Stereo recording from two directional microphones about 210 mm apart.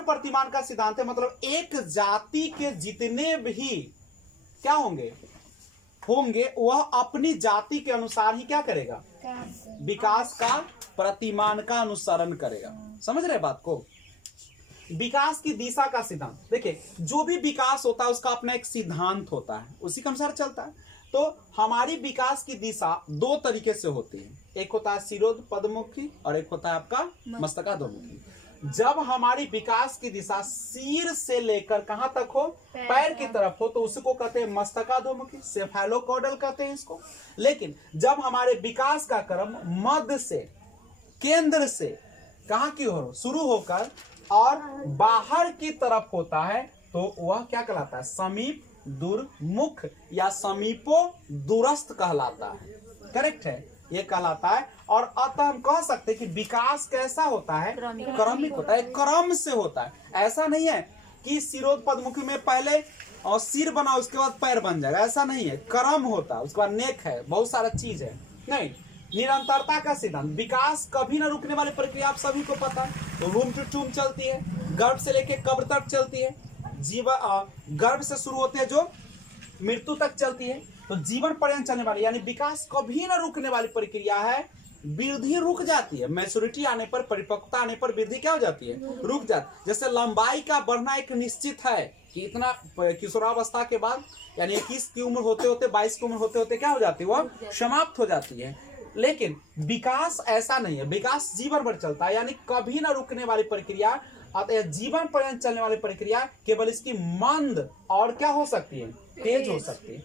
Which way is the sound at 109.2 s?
5° left (ahead or behind).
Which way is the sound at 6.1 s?
20° left (ahead or behind).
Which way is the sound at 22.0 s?
15° left (ahead or behind).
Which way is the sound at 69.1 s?
15° left (ahead or behind).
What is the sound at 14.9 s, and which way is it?
Speech, 15° left (ahead or behind).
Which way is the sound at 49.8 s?
15° left (ahead or behind).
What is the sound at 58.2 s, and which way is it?
Speech, 15° left (ahead or behind).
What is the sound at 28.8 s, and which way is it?
A woman's voice, 15° left (ahead or behind).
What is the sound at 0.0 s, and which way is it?
Speech, 20° left (ahead or behind).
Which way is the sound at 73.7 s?
20° left (ahead or behind).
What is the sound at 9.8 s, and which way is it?
Speech, 20° left (ahead or behind).